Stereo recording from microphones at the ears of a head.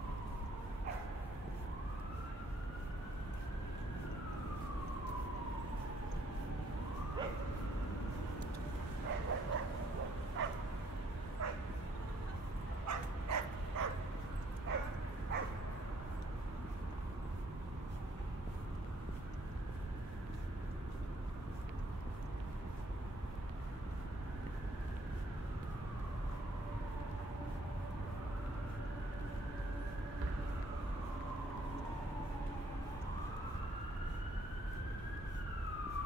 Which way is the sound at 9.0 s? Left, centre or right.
Right.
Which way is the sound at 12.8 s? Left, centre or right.
Right.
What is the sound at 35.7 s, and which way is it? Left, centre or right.
Emergency vehicle, left.